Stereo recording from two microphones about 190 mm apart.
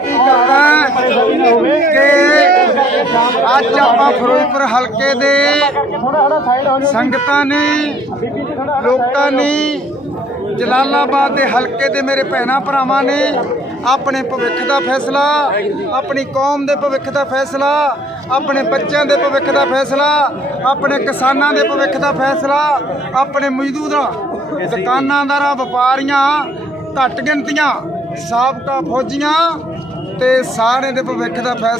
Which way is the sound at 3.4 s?
5° left (ahead or behind).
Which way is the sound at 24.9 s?
Centre (ahead or behind).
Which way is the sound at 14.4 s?
5° left (ahead or behind).